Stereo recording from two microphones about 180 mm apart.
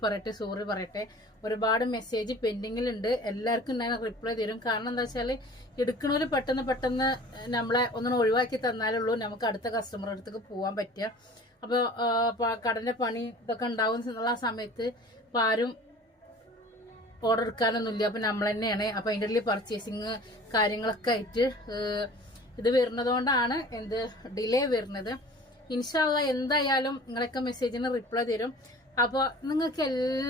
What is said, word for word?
പറയട്ടെ, സോറി പറയട്ടെ. ഒരുപാട് മെസ്സേജ് പെൻഡിങ്ങിലുണ്ട്. എല്ലാവർക്കും ഞാൻ റിപ്ലൈ തരും. കാരണം എന്താ വെച്ചാൽ എടുക്കണവര് പെട്ടെന്ന് പെട്ടെന്ന് നമ്മളെ ഒന്നും ഒഴിവാക്കി തന്നാലുള്ളൂ നമുക്ക് അടുത്ത കസ്റ്റമറുടെ അടുത്തേക്ക് പോകാൻ പറ്റുക. അപ്പോൾ കടന്റെ പണി ഇതൊക്കെ ഉണ്ടാവും എന്നുള്ള സമയത്ത് ഇപ്പം ആരും ഓർഡർ എടുക്കാനൊന്നുമില്ല. അപ്പം നമ്മൾ തന്നെയാണ്. അപ്പം അതിൻ്റെ ഇടയിൽ പർച്ചേസിങ് കാര്യങ്ങളൊക്കെ ആയിട്ട് ഇത് വരുന്നതുകൊണ്ടാണ് എന്ത് ഡിലേ വരുന്നത്. ഇൻഷാ അല്ലാഹ് എന്തായാലും നിങ്ങളൊക്കെ മെസ്സേജിന് റിപ്ലൈ തരും. അപ്പോൾ നിങ്ങൾക്ക് എല്ലാ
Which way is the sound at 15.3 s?
20° left (ahead or behind).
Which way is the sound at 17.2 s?
20° left (ahead or behind).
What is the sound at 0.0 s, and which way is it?
A woman's voice, 25° left (ahead or behind).